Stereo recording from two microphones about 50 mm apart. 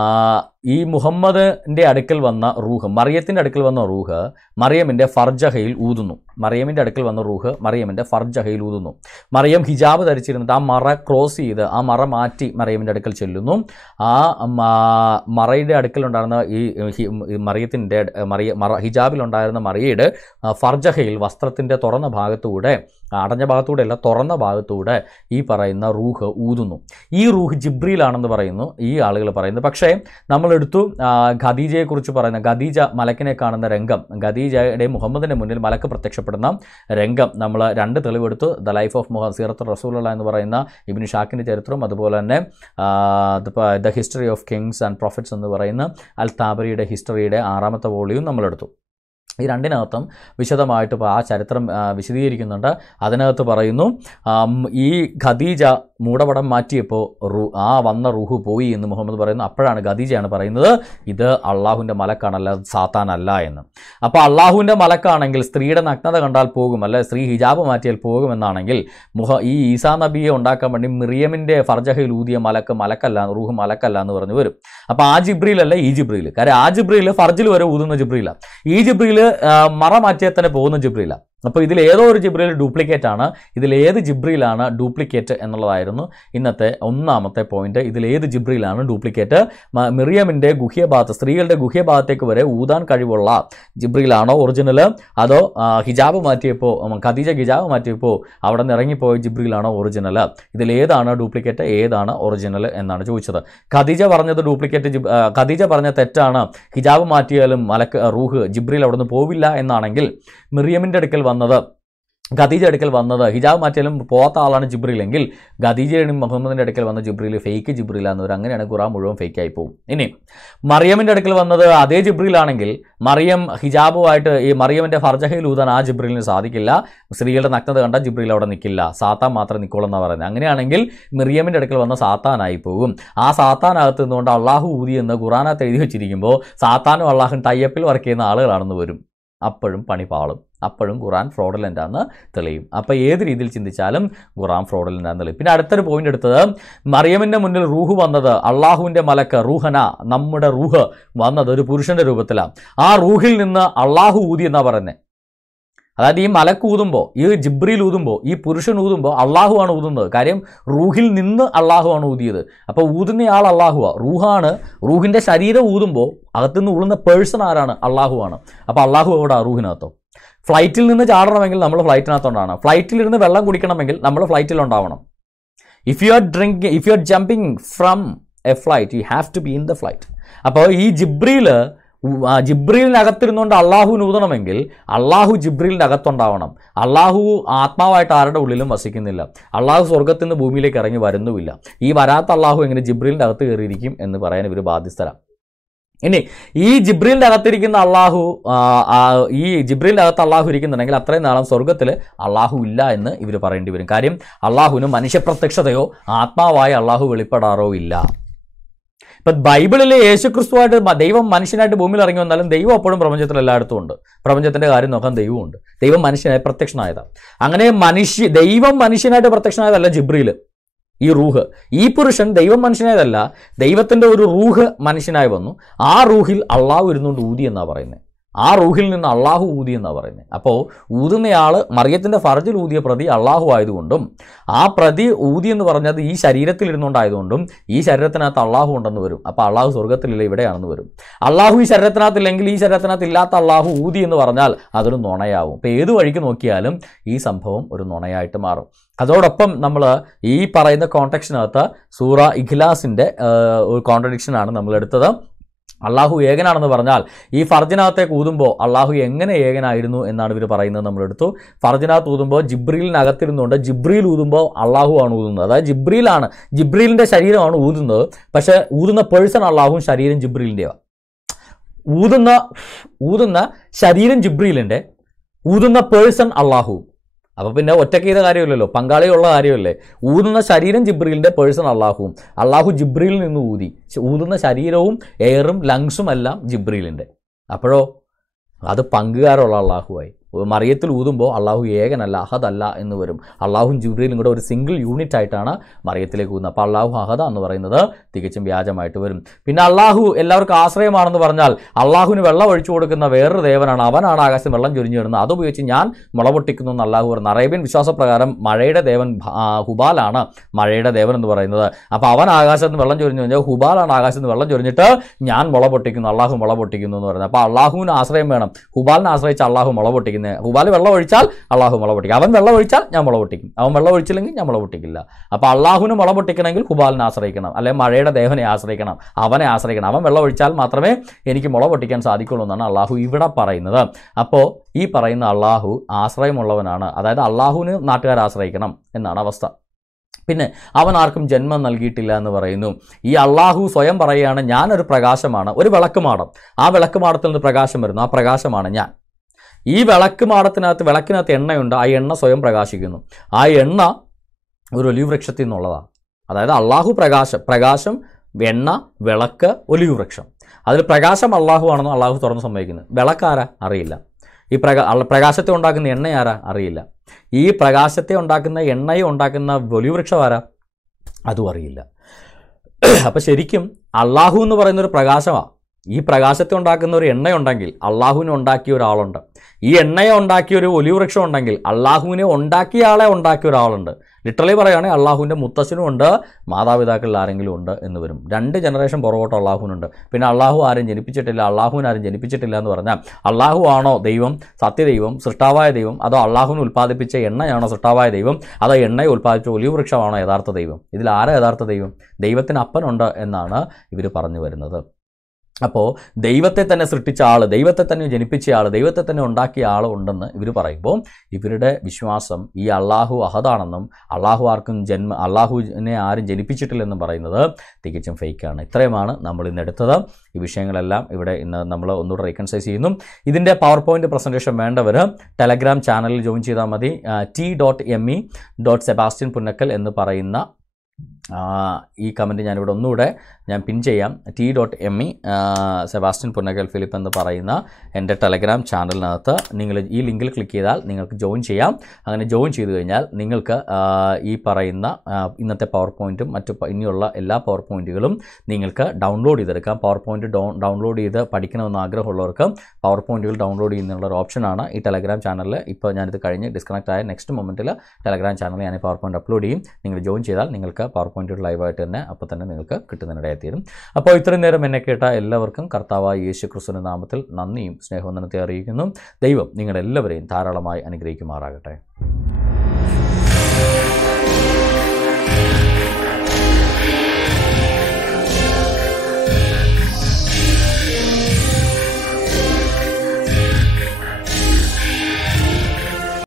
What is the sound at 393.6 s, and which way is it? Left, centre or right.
Speech, centre.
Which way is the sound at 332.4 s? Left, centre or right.
Centre.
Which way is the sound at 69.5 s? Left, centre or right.
Centre.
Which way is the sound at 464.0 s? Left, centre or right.
Centre.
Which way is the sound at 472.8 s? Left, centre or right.
Centre.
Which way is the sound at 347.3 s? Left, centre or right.
Centre.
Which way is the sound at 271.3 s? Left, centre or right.
Centre.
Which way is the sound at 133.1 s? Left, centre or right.
Centre.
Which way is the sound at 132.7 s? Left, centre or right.
Left.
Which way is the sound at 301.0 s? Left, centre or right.
Centre.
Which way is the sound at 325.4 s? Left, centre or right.
Centre.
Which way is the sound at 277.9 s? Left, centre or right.
Centre.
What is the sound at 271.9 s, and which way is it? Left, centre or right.
A man's voice, centre.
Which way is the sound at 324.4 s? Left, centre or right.
Centre.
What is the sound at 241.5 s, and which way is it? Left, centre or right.
Speech, centre.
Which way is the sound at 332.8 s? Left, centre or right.
Centre.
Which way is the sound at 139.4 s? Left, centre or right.
Centre.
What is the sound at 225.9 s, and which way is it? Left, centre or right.
Speech, centre.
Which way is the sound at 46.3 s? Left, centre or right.
Centre.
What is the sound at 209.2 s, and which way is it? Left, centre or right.
Speech, centre.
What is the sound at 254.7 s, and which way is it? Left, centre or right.
Speech, centre.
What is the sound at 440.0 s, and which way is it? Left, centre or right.
Speech, centre.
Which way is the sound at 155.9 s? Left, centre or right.
Centre.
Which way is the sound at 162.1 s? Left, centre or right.
Centre.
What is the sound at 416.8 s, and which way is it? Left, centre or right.
Speech, centre.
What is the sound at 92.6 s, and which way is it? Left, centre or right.
Speech, centre.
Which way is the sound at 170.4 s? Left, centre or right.
Centre.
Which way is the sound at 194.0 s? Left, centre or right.
Centre.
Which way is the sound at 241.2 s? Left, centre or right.
Centre.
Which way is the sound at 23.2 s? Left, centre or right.
Centre.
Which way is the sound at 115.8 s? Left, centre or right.
Centre.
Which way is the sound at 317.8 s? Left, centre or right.
Centre.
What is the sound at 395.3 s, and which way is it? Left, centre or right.
Speech, centre.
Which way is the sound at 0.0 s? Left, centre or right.
Centre.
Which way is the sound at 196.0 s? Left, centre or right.
Centre.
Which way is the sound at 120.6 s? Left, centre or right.
Centre.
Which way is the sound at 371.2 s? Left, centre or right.
Centre.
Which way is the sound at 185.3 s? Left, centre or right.
Centre.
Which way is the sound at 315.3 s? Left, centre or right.
Centre.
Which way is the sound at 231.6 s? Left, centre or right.
Centre.